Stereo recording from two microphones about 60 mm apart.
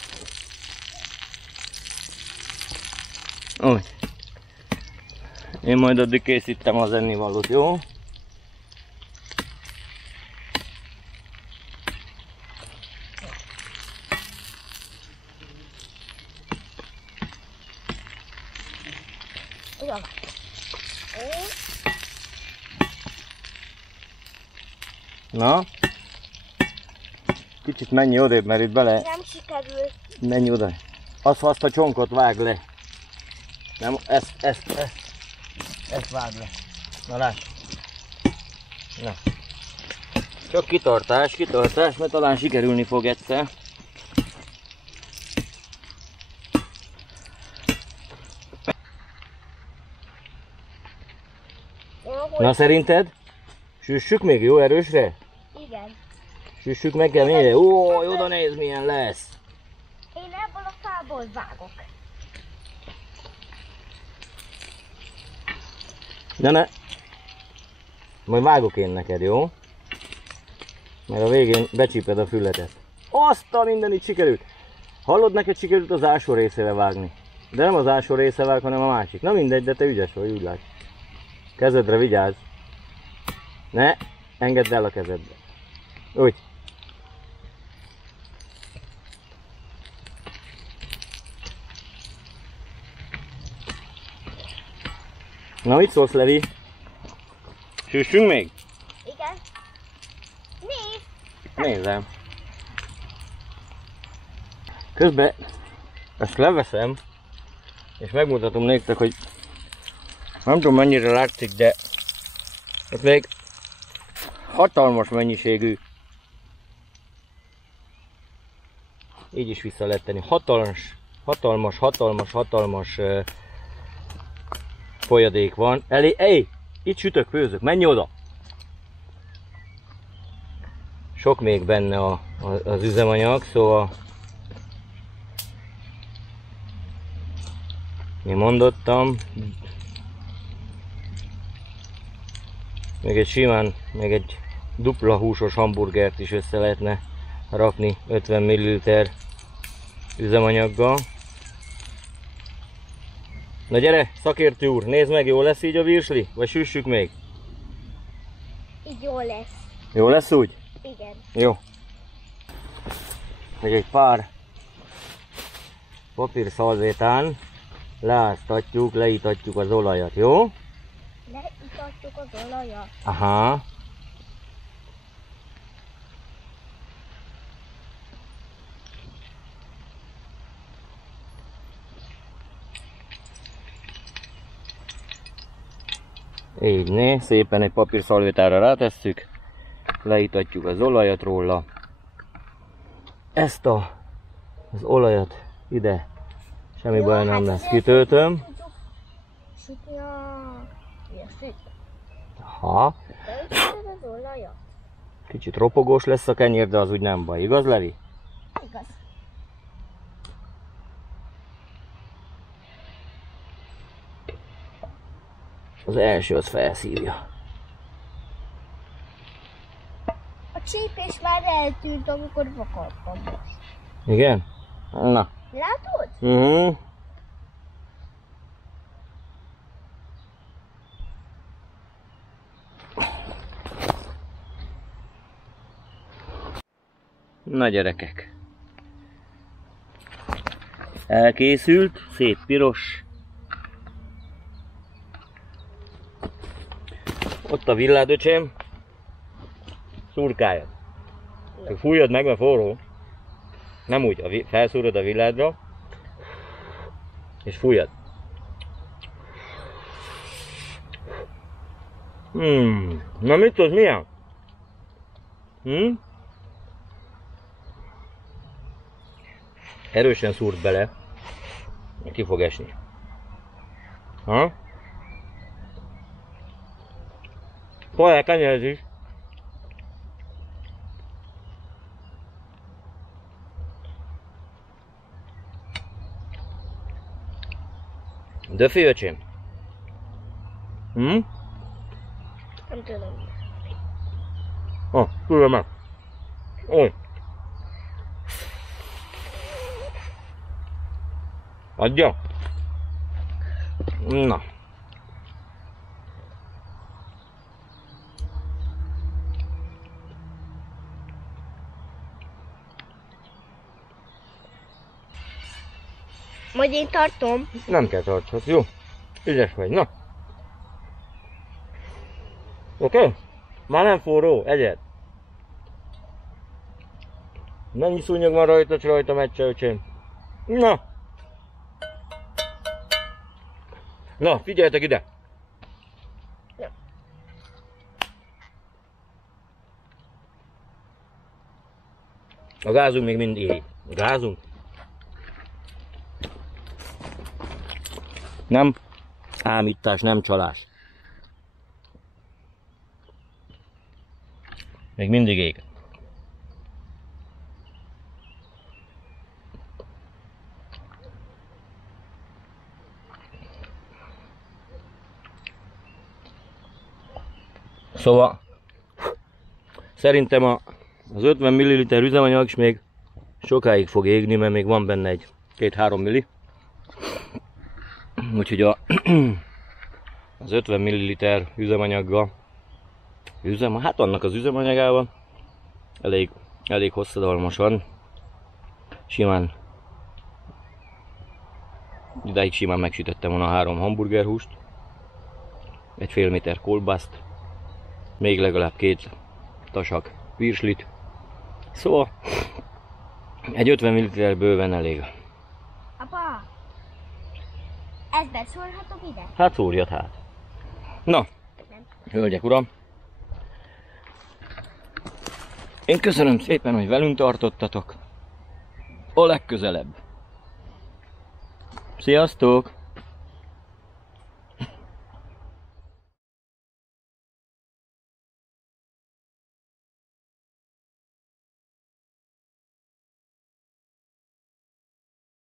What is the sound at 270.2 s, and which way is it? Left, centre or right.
Speech, centre.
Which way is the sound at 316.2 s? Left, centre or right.
Centre.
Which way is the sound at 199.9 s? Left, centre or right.
Left.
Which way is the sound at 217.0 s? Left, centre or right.
Right.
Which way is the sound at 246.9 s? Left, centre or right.
Centre.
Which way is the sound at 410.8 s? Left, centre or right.
Centre.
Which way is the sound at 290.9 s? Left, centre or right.
Right.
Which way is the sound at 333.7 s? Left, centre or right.
Right.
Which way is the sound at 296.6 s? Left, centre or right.
Right.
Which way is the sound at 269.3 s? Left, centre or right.
Centre.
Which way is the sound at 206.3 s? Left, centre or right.
Right.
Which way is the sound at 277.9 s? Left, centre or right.
Right.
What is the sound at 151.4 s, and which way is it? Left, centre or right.
Music, centre.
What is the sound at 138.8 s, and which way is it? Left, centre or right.
Speech, right.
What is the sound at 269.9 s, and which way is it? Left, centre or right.
A man's voice, right.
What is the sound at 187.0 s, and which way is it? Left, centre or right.
Speech, right.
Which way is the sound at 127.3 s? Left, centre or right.
Right.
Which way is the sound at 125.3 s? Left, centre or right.
Right.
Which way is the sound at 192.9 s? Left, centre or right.
Right.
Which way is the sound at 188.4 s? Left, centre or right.
Centre.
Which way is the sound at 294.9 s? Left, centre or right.
Right.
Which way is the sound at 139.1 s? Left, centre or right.
Centre.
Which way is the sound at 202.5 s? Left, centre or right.
Right.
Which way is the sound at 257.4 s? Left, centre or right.
Right.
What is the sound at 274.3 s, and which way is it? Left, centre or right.
A man's voice, right.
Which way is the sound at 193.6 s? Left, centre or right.
Right.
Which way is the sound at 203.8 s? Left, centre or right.
Left.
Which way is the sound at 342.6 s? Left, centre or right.
Right.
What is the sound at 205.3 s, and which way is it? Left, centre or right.
Speech, right.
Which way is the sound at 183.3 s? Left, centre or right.
Centre.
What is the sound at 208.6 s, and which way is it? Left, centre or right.
Speech, left.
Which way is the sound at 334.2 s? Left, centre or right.
Right.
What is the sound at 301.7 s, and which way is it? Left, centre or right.
Speech, right.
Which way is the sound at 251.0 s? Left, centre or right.
Left.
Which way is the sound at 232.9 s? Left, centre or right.
Right.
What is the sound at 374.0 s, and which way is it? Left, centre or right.
Speech, right.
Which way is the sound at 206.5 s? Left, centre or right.
Right.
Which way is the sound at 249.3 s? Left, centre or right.
Centre.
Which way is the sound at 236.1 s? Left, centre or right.
Right.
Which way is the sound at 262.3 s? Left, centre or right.
Right.